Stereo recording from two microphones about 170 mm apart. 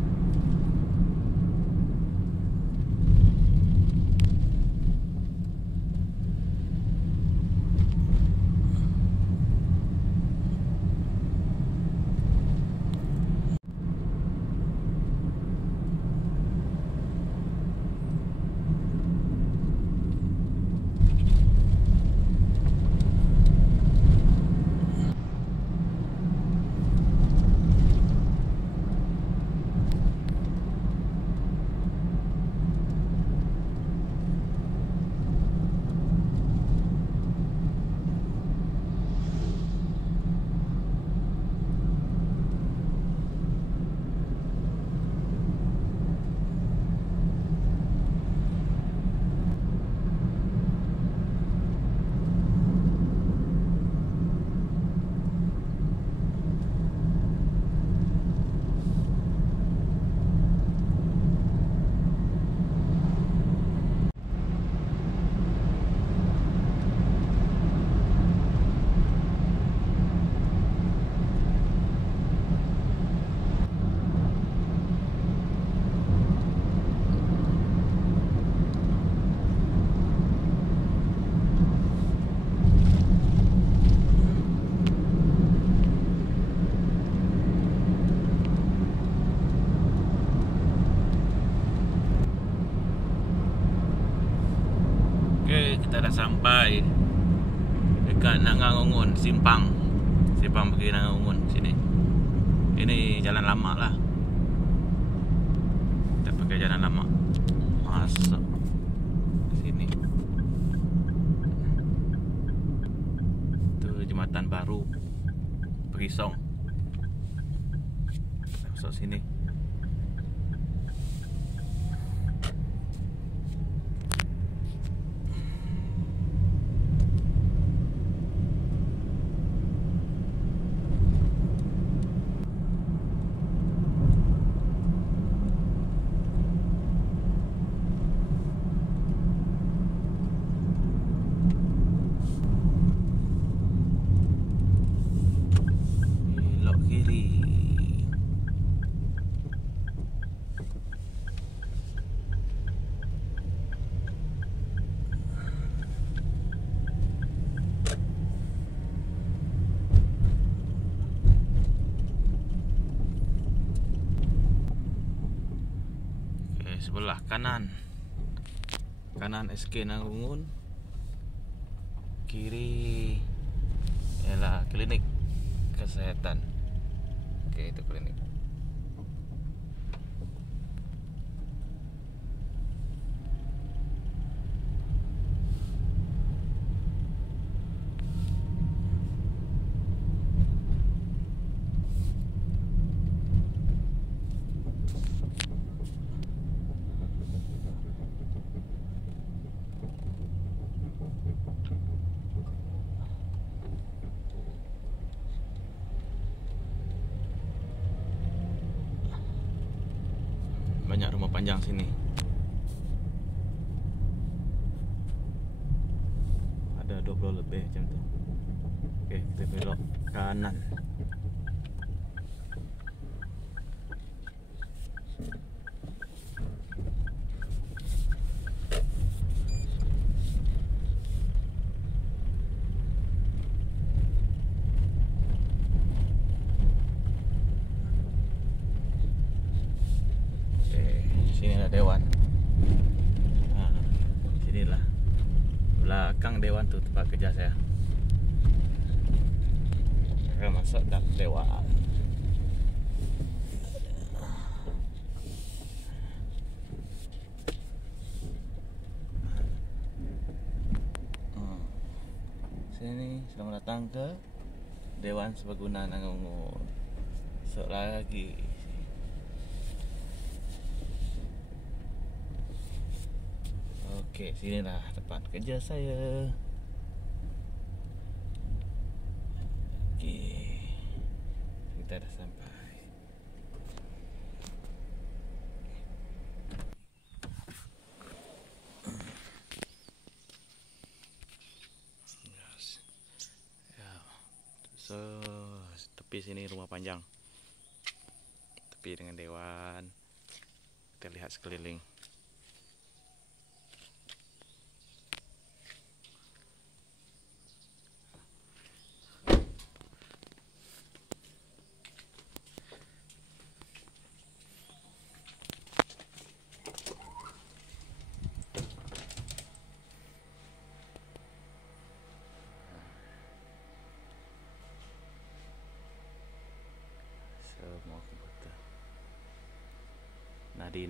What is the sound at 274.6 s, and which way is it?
Speech, 5° right (ahead or behind).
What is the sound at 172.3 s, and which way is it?
Speech, centre (ahead or behind).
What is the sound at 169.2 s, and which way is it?
Speech, 5° right (ahead or behind).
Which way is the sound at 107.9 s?
5° left (ahead or behind).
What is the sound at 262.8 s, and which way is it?
Speech, 20° left (ahead or behind).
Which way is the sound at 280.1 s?
5° right (ahead or behind).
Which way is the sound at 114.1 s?
5° right (ahead or behind).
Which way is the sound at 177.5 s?
Centre (ahead or behind).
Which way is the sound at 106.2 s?
5° left (ahead or behind).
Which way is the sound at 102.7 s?
5° left (ahead or behind).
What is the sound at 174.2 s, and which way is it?
Speech, centre (ahead or behind).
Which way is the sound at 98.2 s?
5° left (ahead or behind).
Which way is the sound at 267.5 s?
Centre (ahead or behind).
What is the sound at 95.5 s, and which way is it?
Speech, 5° left (ahead or behind).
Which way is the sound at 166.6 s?
5° left (ahead or behind).